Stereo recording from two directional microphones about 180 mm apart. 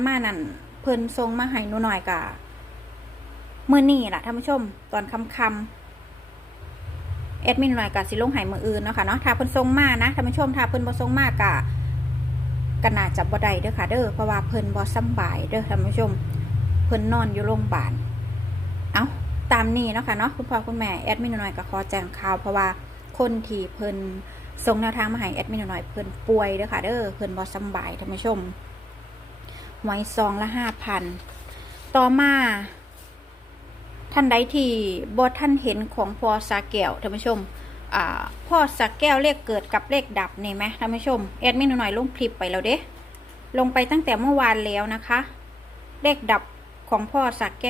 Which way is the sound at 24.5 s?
10° right (ahead or behind).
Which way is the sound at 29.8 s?
15° right (ahead or behind).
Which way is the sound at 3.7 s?
10° right (ahead or behind).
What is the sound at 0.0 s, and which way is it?
A woman's voice, 15° right (ahead or behind).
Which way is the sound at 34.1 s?
15° right (ahead or behind).